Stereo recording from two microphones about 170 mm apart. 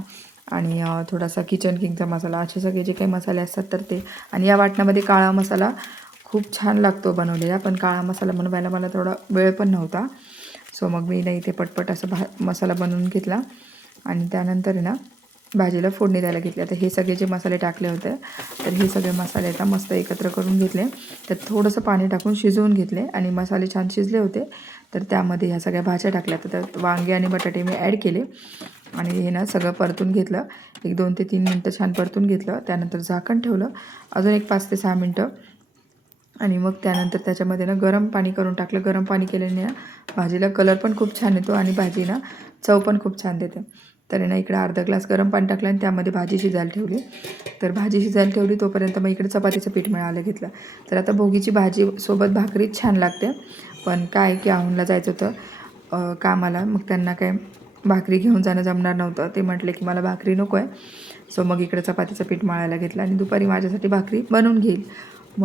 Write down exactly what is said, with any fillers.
आणि थोडासा किचन किंगचा मसाला, असे सगळे जे काही मसाले असतात तर ते. आणि या वाटणामध्ये काळा मसाला खूप छान लागतो बनवलेला, पण काळा मसाला बनवायला मला थोडा वेळ पण नव्हता. सो मग मी नाही इथे पटपट असं भा मसाला बनवून घेतला आणि त्यानंतर आहे ना भाजीला फोडणी द्यायला घेतली. आता हे सगळे जे मसाले टाकले होते तर हे सगळे मसाले आता मस्त एकत्र करून घेतले. त्यात थोडंसं पाणी टाकून शिजवून घेतले आणि मसाले छान शिजले होते तर त्यामध्ये ह्या सगळ्या भाज्या टाकल्या. तर त्यात वांगे आणि बटाटे मी ॲड केले आणि हे ना सगळं परतून घेतलं. एक दोन ते तीन मिनटं छान परतून घेतलं. त्यानंतर झाकण ठेवलं अजून एक पाच ते सहा मिनटं आणि मग त्यानंतर त्याच्यामध्ये ना गरम पाणी करून टाकलं. गरम पाणी केल्याने ना भाजीला कलर पण खूप छान येतो आणि भाजी ना चव पण खूप छान देते. तर ना इकडे अर्धा ग्लास गरम पाणी टाकलं आणि त्यामध्ये भाजी शिजायला ठेवली. तर भाजी शिजायला ठेवली तोपर्यंत मग इकडे चपातीचं पीठ मिळालं घेतलं. तर आता भोगीची भाजी सोबत भाकरीच छान लागते, पण काय की औंधला जायचं होतं कामाला, मग त्यांना काय भाकरी घेऊन जाणं जमणार नव्हतं. ते म्हटले की मला भाकरी नको आहे. सो मग इकडे चपातीचं पीठ मळायला घेतलं आणि दुपारी माझ्यासाठी भाकरी बनवून घेईल.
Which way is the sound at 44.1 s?
20° right (ahead or behind).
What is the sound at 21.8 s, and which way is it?
Speech, 15° right (ahead or behind).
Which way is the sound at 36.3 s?
15° right (ahead or behind).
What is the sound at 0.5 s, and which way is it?
Speech, 20° right (ahead or behind).